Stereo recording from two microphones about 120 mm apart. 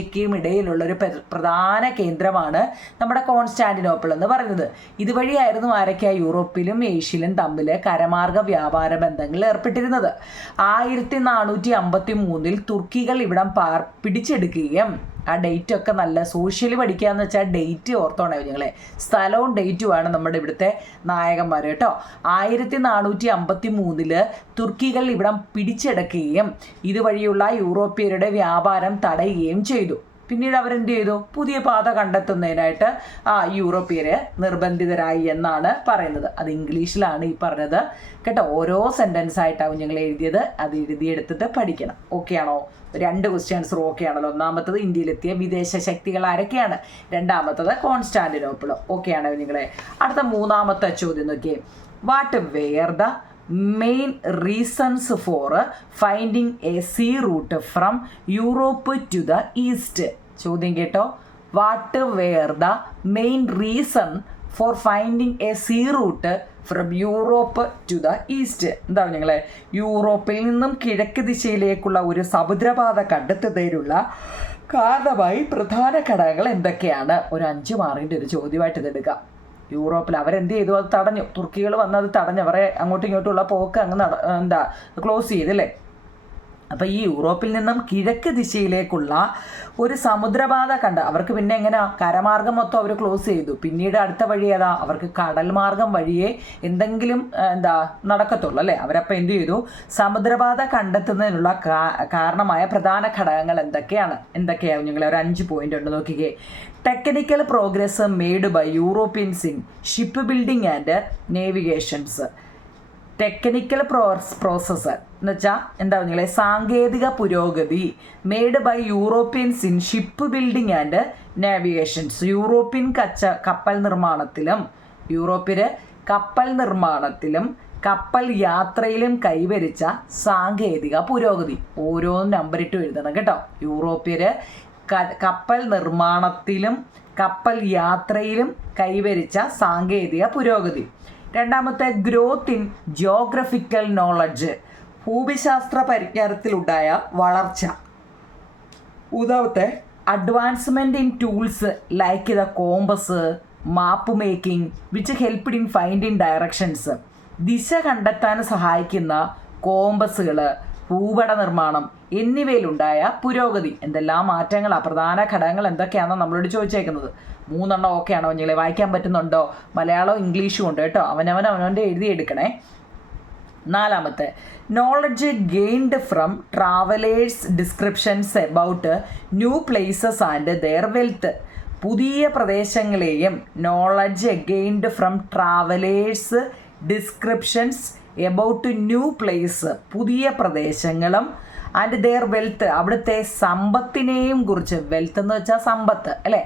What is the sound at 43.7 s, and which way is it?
Speech, 5° left (ahead or behind).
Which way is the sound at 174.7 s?
15° left (ahead or behind).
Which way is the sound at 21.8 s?
Centre (ahead or behind).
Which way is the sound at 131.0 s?
10° left (ahead or behind).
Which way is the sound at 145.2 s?
5° left (ahead or behind).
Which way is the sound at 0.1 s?
5° right (ahead or behind).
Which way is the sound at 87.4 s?
20° left (ahead or behind).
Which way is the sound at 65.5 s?
10° left (ahead or behind).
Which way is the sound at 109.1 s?
20° left (ahead or behind).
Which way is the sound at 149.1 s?
5° left (ahead or behind).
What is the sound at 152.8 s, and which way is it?
Speech, 15° left (ahead or behind).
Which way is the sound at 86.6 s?
15° left (ahead or behind).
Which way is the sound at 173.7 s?
15° left (ahead or behind).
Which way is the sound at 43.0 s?
5° left (ahead or behind).